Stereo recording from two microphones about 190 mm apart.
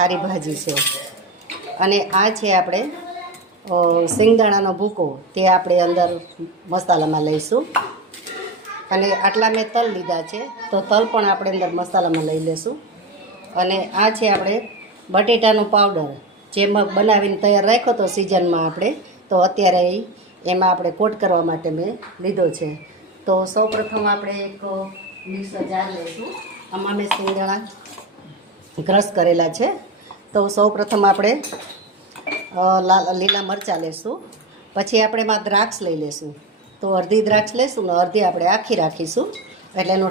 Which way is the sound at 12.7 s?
55° right (ahead or behind).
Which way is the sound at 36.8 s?
35° right (ahead or behind).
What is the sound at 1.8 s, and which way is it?
A woman's voice, 35° right (ahead or behind).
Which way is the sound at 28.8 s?
35° right (ahead or behind).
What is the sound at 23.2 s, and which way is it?
Speech, 45° right (ahead or behind).